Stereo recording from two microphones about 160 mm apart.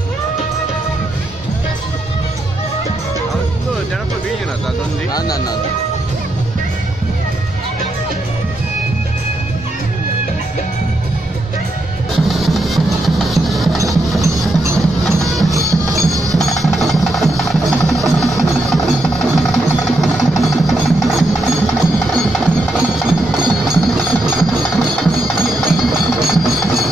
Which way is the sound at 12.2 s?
Centre (ahead or behind).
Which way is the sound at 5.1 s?
25° left (ahead or behind).